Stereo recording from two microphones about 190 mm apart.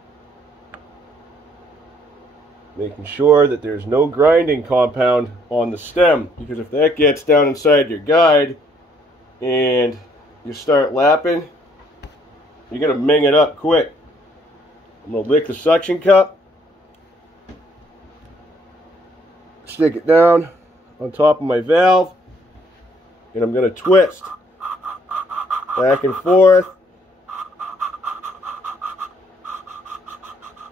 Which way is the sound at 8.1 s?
20° left (ahead or behind).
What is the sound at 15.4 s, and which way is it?
Speech, 10° left (ahead or behind).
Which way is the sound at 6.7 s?
50° left (ahead or behind).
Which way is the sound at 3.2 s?
5° right (ahead or behind).